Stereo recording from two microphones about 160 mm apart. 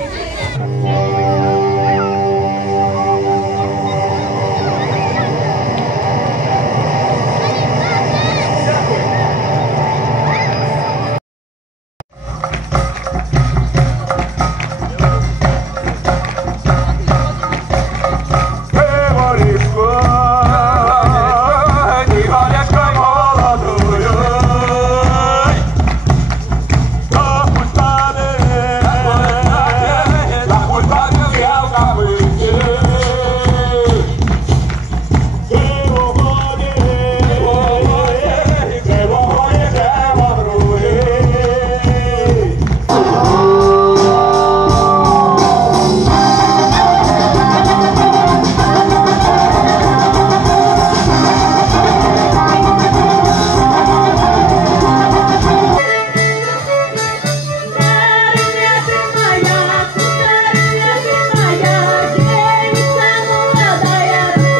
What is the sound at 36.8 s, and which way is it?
Music, 45° left (ahead or behind).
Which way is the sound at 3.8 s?
45° right (ahead or behind).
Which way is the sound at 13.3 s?
20° right (ahead or behind).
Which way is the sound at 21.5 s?
10° right (ahead or behind).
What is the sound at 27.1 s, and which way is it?
Music, 10° left (ahead or behind).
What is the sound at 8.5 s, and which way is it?
Music, 60° right (ahead or behind).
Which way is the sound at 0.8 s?
55° right (ahead or behind).